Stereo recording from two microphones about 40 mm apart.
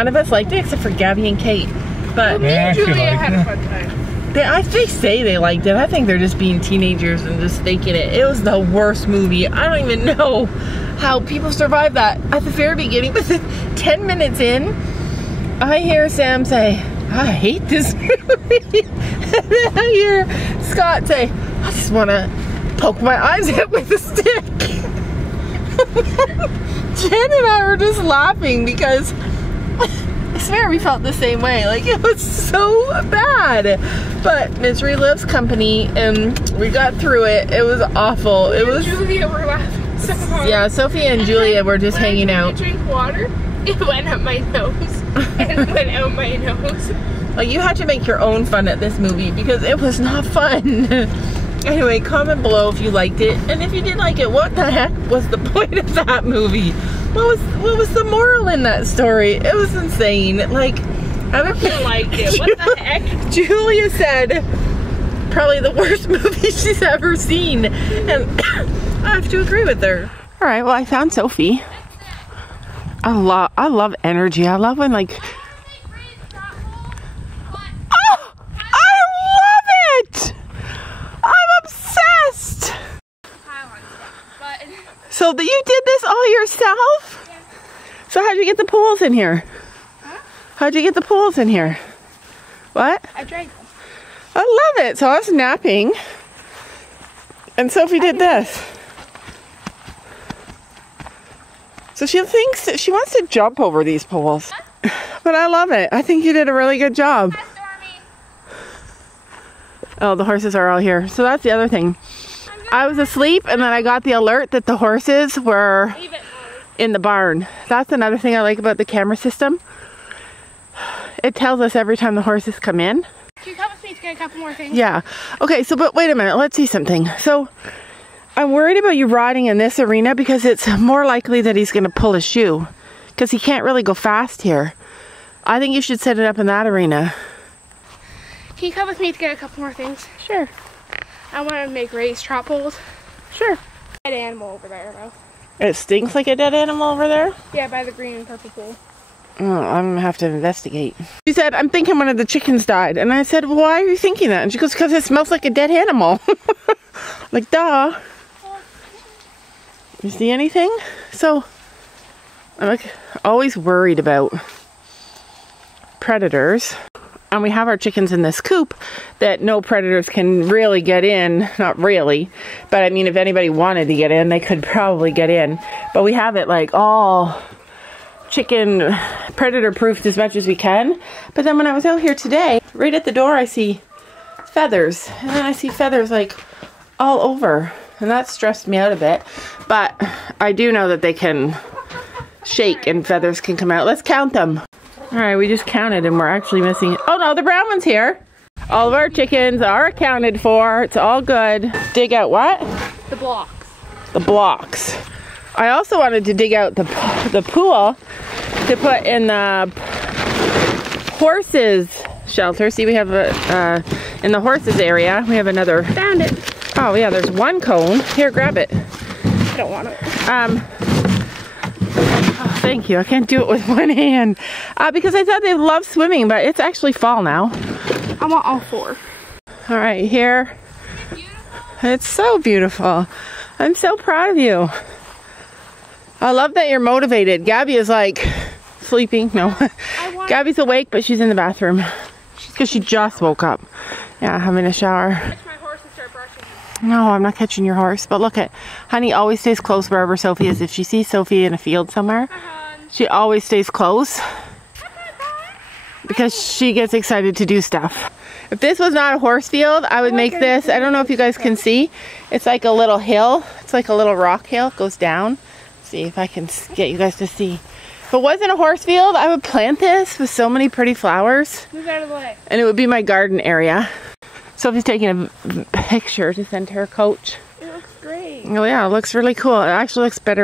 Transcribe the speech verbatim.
None of us liked it except for Gabby and Kate. But well, me and Julia had a fun time. They, I, they say they liked it. I think they're just being teenagers and just faking it. It was the worst movie. I don't even know how people survived that at the very beginning. But ten minutes in, I hear Sam say, I hate this movie. And then I hear Scott say, I just want to poke my eyes out with a stick. Jen and I were just laughing because I swear we felt the same way. Like, it was so bad. But misery loves company, and we got through it. It was awful. It was. Julia were laughing so hard. Yeah, Sophia and, and Julia were just hanging I out. Drink water. It went up my nose and went out my nose. Like, you had to make your own fun at this movie because it was not fun. Anyway, comment below if you liked it, and if you didn't like it, what the heck was the point of that movie? What was what was the moral in that story? It was insane. Like, I don't like it. What the heck? Julia said probably the worst movie she's ever seen, and I have to agree with her. All right, well, I found Sophie. I love I love energy. I love when, like, oh, I love it. I'm obsessed. So that you did this all yourself? Yeah. So how'd you get the pools in here? Huh? How'd you get the pools in here? What? I drank them. I love it. So I was napping, and Sophie did this. So she thinks that she wants to jump over these pools. But I love it. I think you did a really good job. Oh, the horses are all here. So that's the other thing. I was asleep, and then I got the alert that the horses were in the barn. That's another thing I like about the camera system. It tells us every time the horses come in. Can you come with me to get a couple more things? Yeah. Okay, so but wait a minute. Let's see something. So I'm worried about you riding in this arena because it's more likely that he's going to pull a shoe because he can't really go fast here. I think you should set it up in that arena. Can you come with me to get a couple more things? Sure. I want to make raised trot poles. Sure. Dead animal over there, though. It stinks like a dead animal over there? Yeah, by the green and purple pool. Oh, I'm going to have to investigate. She said, I'm thinking one of the chickens died. And I said, well, why are you thinking that? And she goes, because it smells like a dead animal. Like, duh. You see anything? So, I'm like always worried about predators. And we have our chickens in this coop that no predators can really get in. Not really. But I mean, if anybody wanted to get in, they could probably get in. But we have it like all chicken predator proofed as much as we can. But then when I was out here today, right at the door, I see feathers. And then I see feathers like all over. And that stressed me out a bit. But I do know that they can shake and feathers can come out. Let's count them. Alright, we just counted and we're actually missing... Oh no, the brown one's here. All of our chickens are accounted for. It's all good. Dig out what? The blocks. The blocks. I also wanted to dig out the, the pool to put in the horses shelter. See, we have a... Uh, in the horses area, we have another... Found it. Oh yeah, there's one cone. Here, grab it. I don't want it. Um... Oh, thank you. I can't do it with one hand. Uh, because I thought they love swimming, but it's actually fall now. I want all four. All right, here. It's so beautiful. I'm so proud of you. I love that you're motivated. Gabby is like sleeping. No. Gabby's awake, but she's in the bathroom. Because she just woke up. Yeah, having a shower. No, I'm not catching your horse. But look at, Honey always stays close wherever Sophie is. If she sees Sophie in a field somewhere, she always stays close. Because she gets excited to do stuff. If this was not a horse field, I would make this, I don't know if you guys can see. It's like a little hill. It's like a little rock hill. It goes down. Let's see if I can get you guys to see. If it wasn't a horse field, I would plant this with so many pretty flowers. Move out of the way. And it would be my garden area. Sophie's taking a picture to send to her coach. It looks great. Oh yeah, it looks really cool. It actually looks better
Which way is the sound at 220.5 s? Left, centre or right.
Centre.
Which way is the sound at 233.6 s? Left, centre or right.
Left.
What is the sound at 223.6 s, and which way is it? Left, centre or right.
Speech, centre.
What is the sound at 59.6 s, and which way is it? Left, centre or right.
Speech, centre.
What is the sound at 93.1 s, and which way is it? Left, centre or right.
Speech, centre.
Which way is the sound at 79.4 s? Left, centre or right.
Left.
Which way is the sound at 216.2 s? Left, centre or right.
Centre.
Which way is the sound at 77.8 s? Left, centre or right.
Left.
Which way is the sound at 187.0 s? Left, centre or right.
Centre.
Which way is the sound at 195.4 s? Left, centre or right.
Left.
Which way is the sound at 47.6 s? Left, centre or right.
Centre.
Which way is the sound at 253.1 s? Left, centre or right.
Centre.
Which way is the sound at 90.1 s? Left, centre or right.
Left.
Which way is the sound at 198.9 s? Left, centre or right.
Left.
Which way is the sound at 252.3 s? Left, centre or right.
Left.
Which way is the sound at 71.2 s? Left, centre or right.
Left.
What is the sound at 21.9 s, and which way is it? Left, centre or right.
A woman's voice, left.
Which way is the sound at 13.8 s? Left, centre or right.
Centre.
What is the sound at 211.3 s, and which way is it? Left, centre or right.
Speech, left.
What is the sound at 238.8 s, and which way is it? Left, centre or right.
Speech, left.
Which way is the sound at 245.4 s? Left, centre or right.
Left.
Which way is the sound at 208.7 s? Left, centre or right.
Left.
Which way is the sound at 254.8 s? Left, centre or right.
Left.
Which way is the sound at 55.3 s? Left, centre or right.
Centre.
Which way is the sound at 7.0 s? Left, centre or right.
Centre.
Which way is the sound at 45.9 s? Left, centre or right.
Centre.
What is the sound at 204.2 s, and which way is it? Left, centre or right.
A woman's voice, centre.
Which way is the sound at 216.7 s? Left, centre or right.
Left.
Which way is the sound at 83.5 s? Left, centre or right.
Left.